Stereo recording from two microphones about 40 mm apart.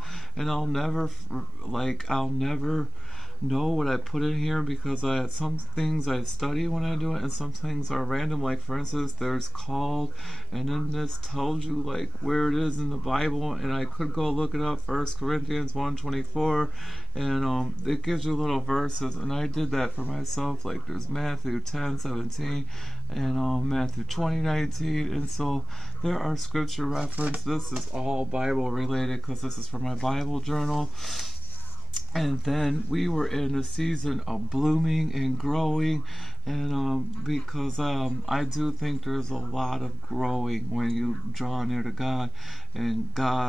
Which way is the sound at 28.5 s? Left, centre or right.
Centre.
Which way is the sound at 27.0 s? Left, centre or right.
Right.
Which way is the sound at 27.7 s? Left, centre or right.
Centre.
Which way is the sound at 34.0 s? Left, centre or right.
Centre.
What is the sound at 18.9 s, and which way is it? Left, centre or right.
Speech, centre.